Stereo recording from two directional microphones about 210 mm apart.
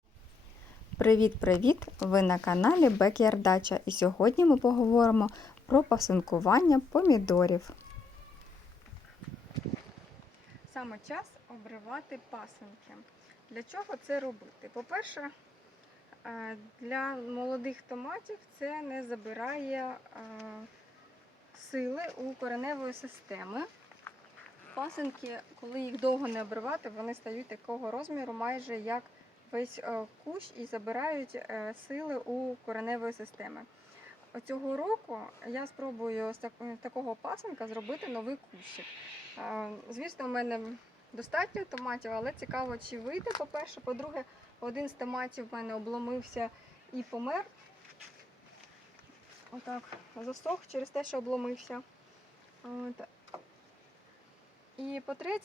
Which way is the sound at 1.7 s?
10° left (ahead or behind).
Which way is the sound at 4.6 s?
15° left (ahead or behind).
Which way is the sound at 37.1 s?
10° right (ahead or behind).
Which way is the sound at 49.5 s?
5° right (ahead or behind).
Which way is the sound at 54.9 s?
5° right (ahead or behind).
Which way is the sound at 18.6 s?
5° right (ahead or behind).